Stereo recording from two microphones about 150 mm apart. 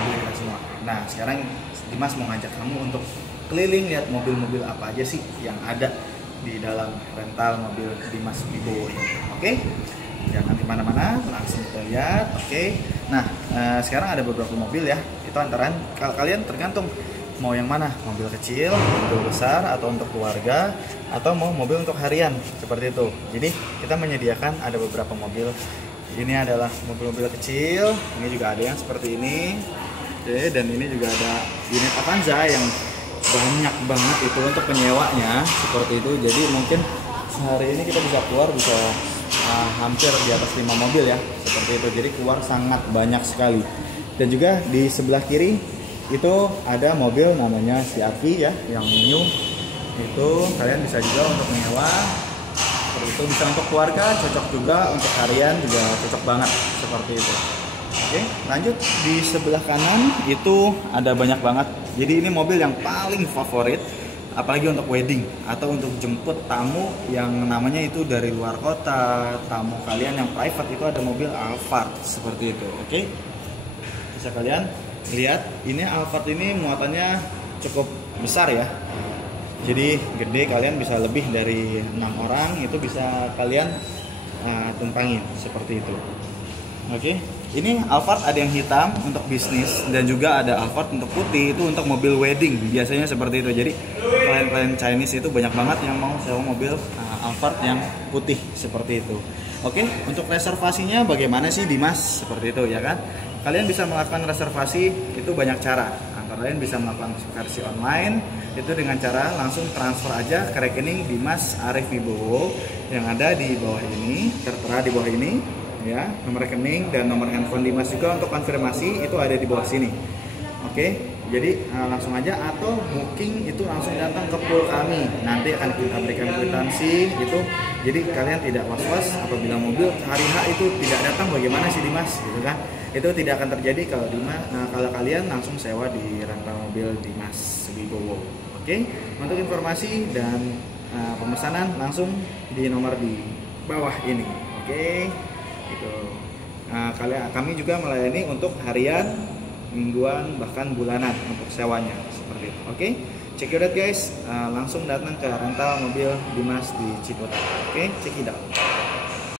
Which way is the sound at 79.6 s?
65° right (ahead or behind).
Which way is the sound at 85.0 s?
75° right (ahead or behind).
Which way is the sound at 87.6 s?
20° right (ahead or behind).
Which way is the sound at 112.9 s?
10° right (ahead or behind).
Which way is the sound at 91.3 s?
10° right (ahead or behind).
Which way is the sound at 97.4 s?
35° right (ahead or behind).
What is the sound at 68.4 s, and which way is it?
A man's voice, 15° right (ahead or behind).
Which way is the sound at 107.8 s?
10° right (ahead or behind).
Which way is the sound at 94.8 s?
20° right (ahead or behind).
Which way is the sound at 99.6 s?
40° right (ahead or behind).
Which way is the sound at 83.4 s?
45° right (ahead or behind).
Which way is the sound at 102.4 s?
5° right (ahead or behind).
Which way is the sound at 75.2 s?
80° right.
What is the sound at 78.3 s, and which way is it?
A man's voice, 50° right (ahead or behind).